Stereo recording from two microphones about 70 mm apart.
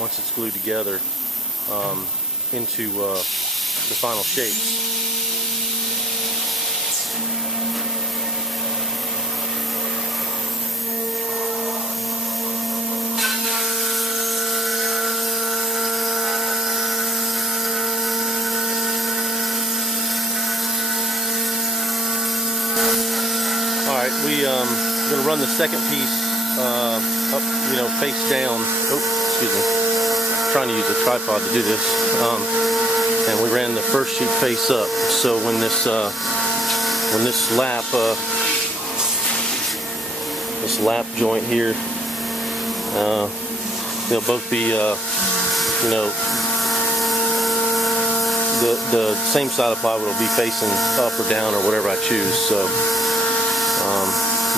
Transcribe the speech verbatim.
once it's glued together um, into uh, the final shapes. Alright, we um gonna run the second piece uh, up, you know, face down. Oh, excuse me. I'm trying to use a tripod to do this. Um, and we ran the first sheet face up. So when this uh, when this lap uh, this lap joint here, uh, they'll both be uh, you know, the the same side of plywood will be facing up or down or whatever I choose. So. Um,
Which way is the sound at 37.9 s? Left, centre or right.
Centre.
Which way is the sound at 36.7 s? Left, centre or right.
Centre.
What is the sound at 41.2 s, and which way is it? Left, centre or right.
Speech, centre.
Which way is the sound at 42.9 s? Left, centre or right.
Centre.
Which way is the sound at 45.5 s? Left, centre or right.
Centre.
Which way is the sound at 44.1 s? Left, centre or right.
Centre.